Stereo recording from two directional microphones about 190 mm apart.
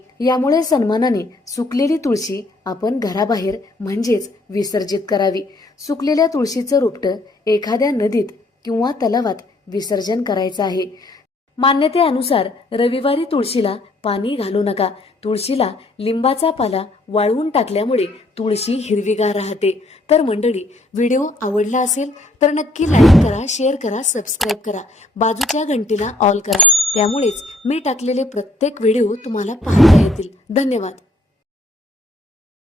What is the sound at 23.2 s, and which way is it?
Speech, 35° left (ahead or behind).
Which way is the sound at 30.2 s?
35° left (ahead or behind).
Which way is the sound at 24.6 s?
40° left (ahead or behind).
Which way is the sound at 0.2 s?
20° left (ahead or behind).